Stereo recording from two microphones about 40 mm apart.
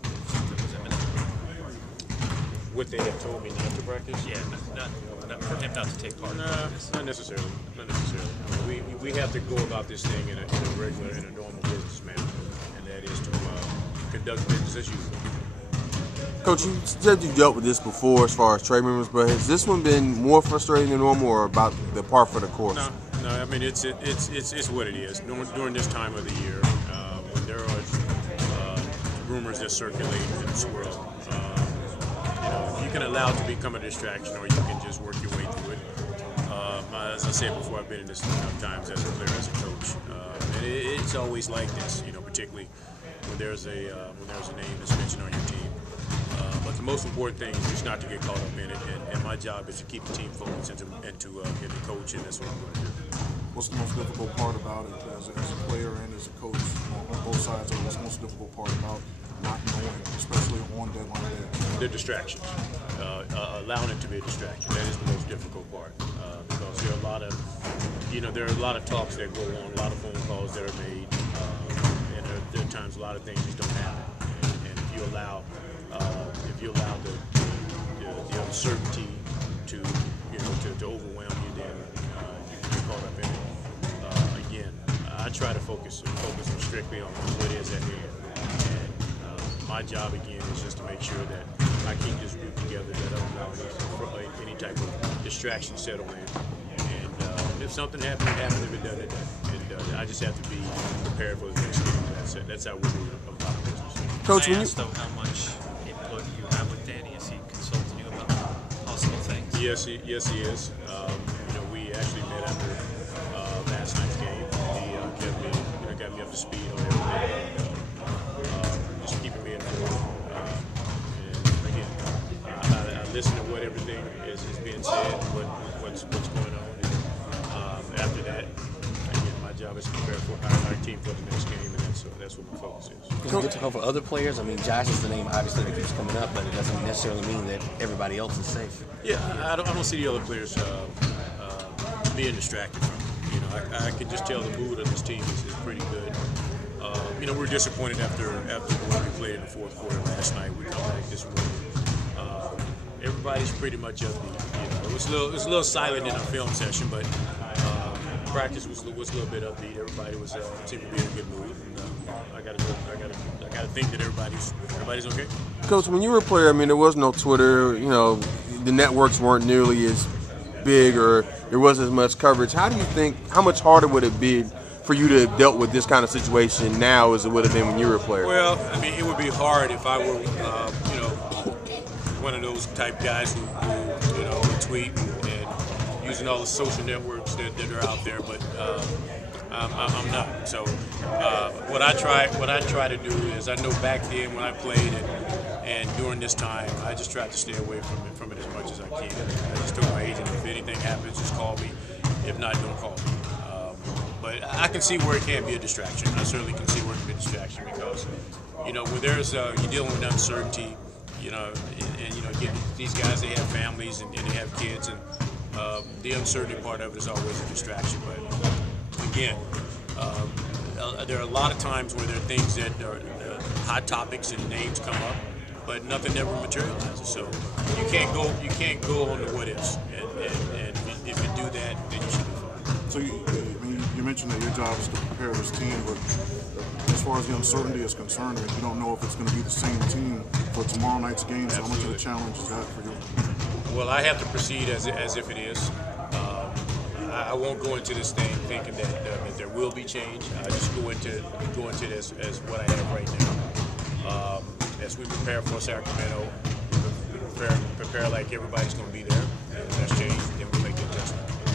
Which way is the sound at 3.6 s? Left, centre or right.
Centre.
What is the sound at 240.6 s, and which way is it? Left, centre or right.
Speech, right.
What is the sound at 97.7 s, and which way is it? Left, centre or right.
Speech, centre.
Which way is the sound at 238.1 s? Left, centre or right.
Right.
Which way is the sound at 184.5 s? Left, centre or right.
Centre.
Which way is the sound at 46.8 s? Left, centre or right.
Centre.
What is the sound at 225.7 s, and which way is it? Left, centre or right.
Speech, centre.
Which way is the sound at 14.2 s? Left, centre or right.
Centre.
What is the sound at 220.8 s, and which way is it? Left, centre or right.
Speech, centre.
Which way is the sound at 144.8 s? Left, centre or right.
Centre.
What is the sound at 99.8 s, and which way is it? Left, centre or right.
Speech, centre.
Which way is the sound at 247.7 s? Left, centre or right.
Centre.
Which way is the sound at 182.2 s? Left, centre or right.
Centre.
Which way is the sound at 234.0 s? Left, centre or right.
Right.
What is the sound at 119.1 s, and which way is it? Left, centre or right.
Basketball bounce, centre.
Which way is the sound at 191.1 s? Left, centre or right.
Centre.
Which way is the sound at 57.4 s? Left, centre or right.
Right.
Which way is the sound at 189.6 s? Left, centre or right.
Centre.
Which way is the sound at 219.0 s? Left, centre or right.
Centre.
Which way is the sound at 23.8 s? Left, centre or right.
Centre.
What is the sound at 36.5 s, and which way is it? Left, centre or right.
Mantra, centre.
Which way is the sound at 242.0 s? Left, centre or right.
Right.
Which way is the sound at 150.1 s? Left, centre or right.
Centre.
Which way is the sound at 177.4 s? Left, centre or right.
Centre.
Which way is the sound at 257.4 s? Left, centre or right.
Centre.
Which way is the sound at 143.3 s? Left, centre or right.
Centre.